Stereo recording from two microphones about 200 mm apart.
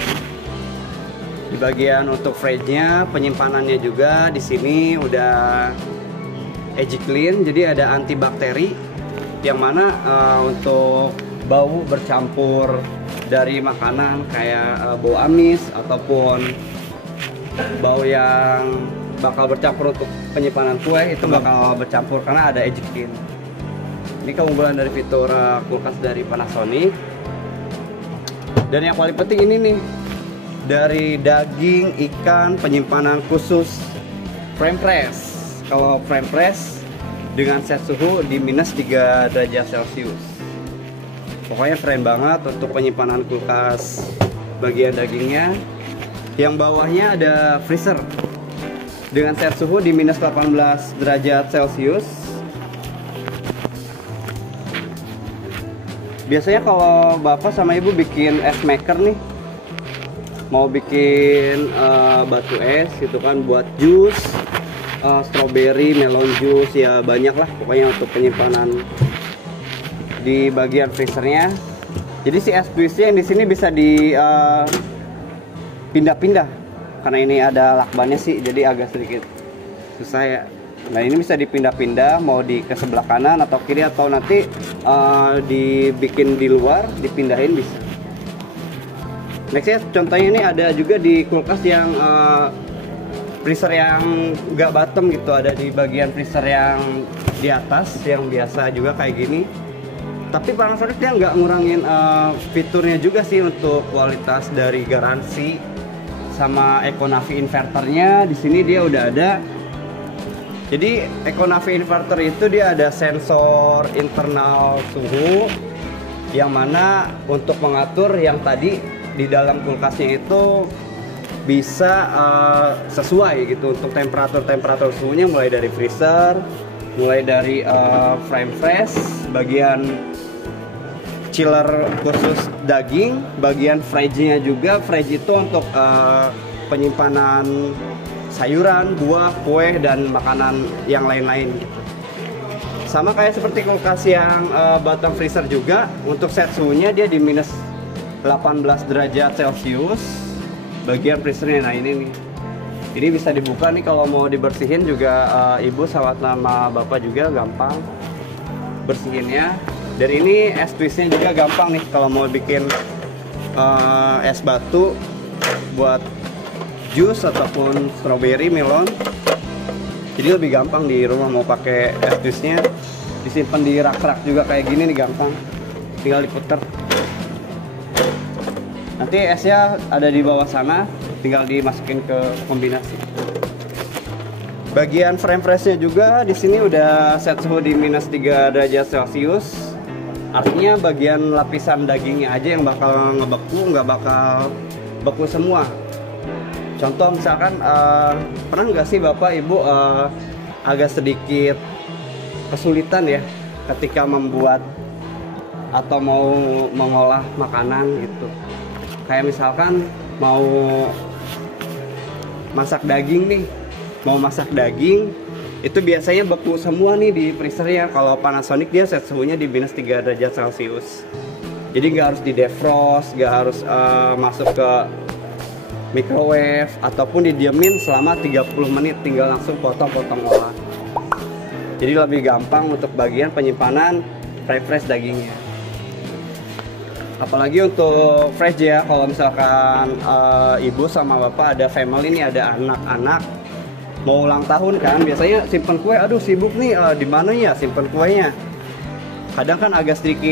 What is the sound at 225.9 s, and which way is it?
Speech, 60° left (ahead or behind).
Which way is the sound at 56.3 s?
60° left (ahead or behind).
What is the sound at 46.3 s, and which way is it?
Speech, 65° left (ahead or behind).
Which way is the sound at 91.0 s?
50° left (ahead or behind).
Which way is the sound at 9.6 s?
70° left (ahead or behind).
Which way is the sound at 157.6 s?
80° left.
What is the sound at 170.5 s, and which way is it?
Speech, 65° left (ahead or behind).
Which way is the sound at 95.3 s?
55° left (ahead or behind).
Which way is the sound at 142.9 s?
65° left (ahead or behind).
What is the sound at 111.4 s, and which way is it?
Speech, 75° left (ahead or behind).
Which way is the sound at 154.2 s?
70° left (ahead or behind).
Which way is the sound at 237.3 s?
60° left (ahead or behind).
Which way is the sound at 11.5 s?
55° left (ahead or behind).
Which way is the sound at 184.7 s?
65° left (ahead or behind).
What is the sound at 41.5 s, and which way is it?
Speech, 65° left (ahead or behind).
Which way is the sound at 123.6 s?
60° left (ahead or behind).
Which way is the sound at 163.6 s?
90° left.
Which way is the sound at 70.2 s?
65° left (ahead or behind).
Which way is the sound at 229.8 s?
60° left (ahead or behind).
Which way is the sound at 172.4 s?
75° left (ahead or behind).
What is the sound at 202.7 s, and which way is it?
Speech, 55° left (ahead or behind).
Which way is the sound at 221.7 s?
60° left (ahead or behind).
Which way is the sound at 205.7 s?
55° left (ahead or behind).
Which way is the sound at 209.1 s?
60° left (ahead or behind).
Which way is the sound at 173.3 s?
50° left (ahead or behind).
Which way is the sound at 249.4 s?
75° left (ahead or behind).